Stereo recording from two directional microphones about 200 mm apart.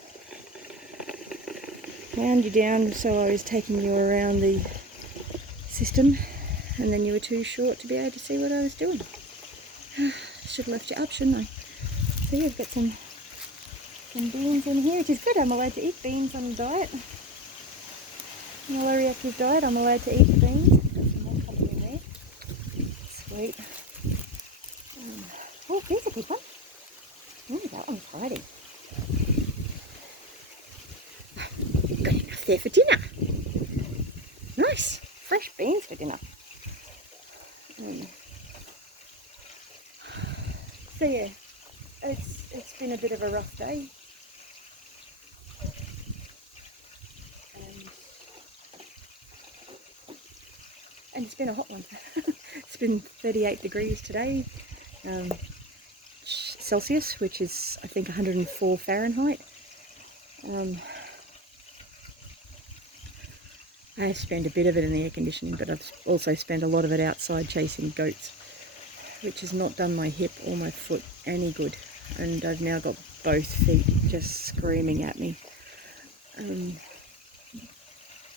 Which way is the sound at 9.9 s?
60° right (ahead or behind).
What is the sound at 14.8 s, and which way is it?
Speech, 40° right (ahead or behind).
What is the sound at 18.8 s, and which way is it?
Speech, 45° right (ahead or behind).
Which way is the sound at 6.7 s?
60° right (ahead or behind).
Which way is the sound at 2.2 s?
40° right (ahead or behind).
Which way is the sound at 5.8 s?
45° right (ahead or behind).